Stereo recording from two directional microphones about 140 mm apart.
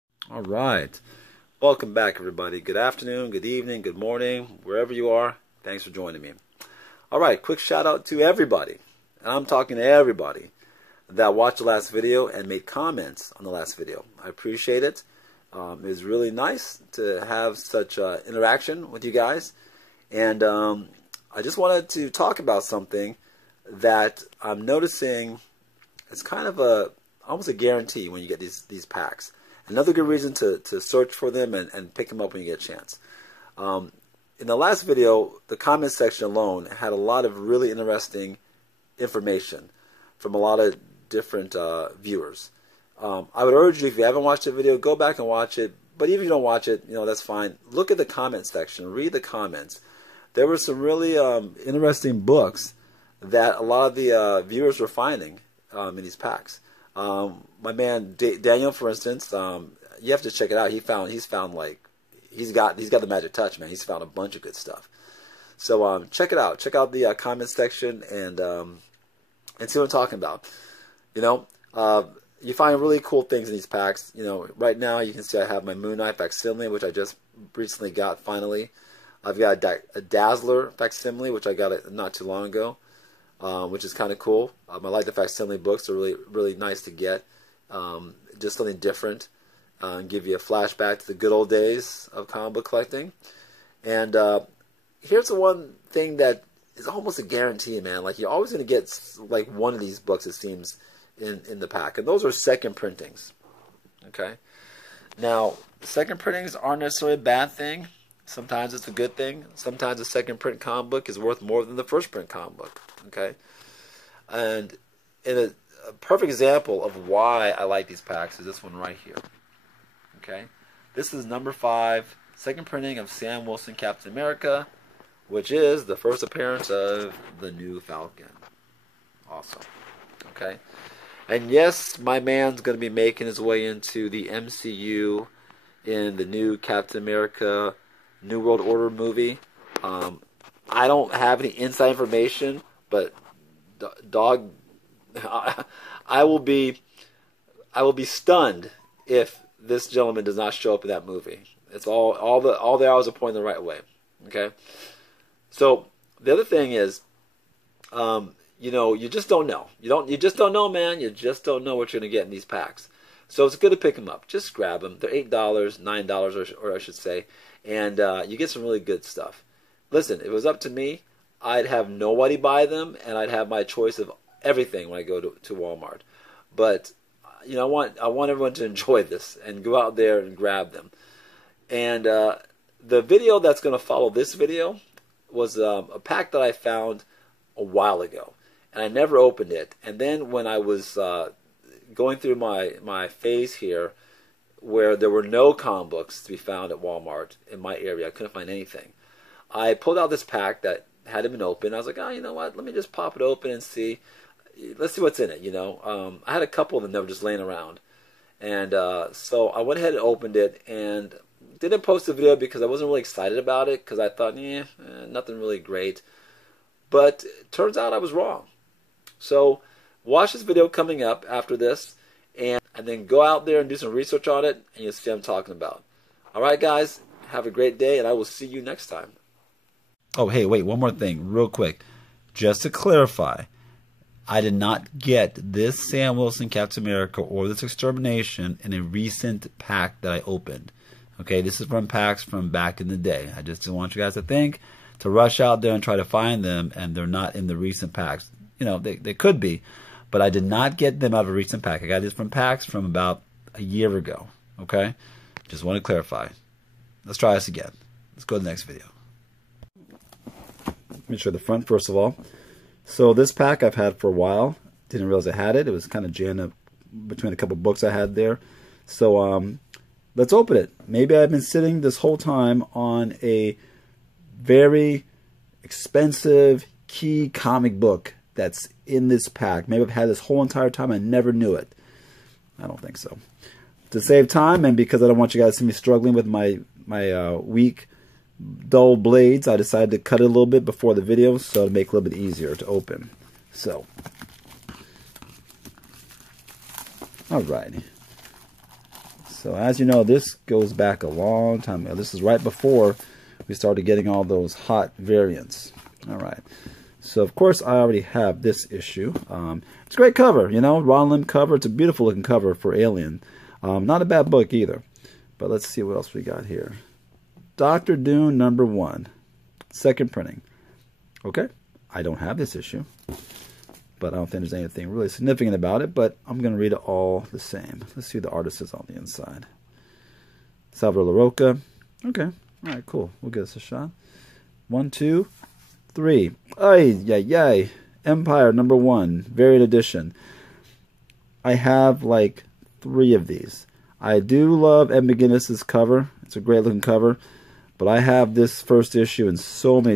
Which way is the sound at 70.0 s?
25° left (ahead or behind).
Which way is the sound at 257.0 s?
Centre (ahead or behind).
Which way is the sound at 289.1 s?
Centre (ahead or behind).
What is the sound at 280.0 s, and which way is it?
Speech, centre (ahead or behind).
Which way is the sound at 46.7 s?
25° left (ahead or behind).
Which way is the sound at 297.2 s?
Centre (ahead or behind).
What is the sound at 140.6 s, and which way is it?
Speech, 10° left (ahead or behind).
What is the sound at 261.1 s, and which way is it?
Speech, 5° right (ahead or behind).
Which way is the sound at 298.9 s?
Centre (ahead or behind).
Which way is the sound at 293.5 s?
5° left (ahead or behind).